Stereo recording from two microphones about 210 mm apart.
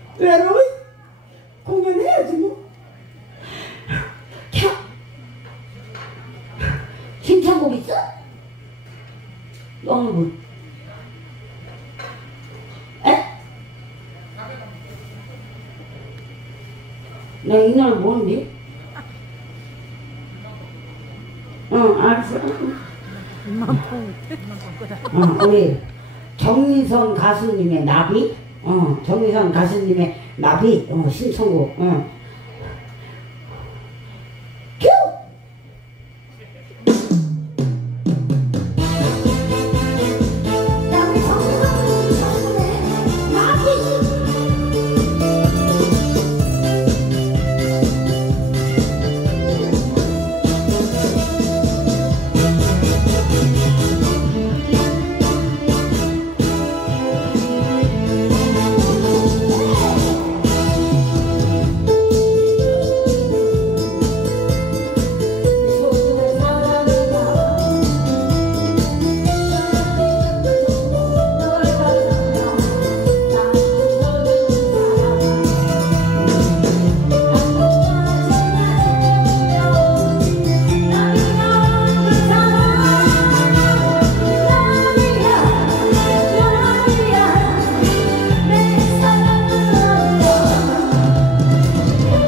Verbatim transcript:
레로이? 공연해야지 뭐. 캬. 신청곡 있어? 어느 분? 에? 나 이 노래 모르니? 응, 알았어. 어, 우리 정미선 가수님의 나비? 어, 정미선 가수님의 나비? 어, 신청곡. 어.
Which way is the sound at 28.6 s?
35° right (ahead or behind).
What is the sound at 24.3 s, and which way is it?
Speech, 10° left (ahead or behind).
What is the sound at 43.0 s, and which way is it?
Music, 30° right (ahead or behind).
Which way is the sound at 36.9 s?
30° right (ahead or behind).